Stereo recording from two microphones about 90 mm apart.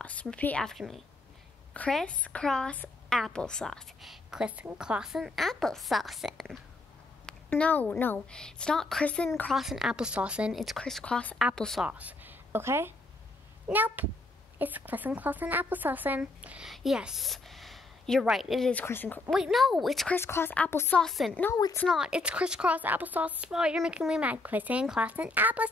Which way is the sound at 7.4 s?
15° left (ahead or behind).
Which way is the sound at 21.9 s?
10° right (ahead or behind).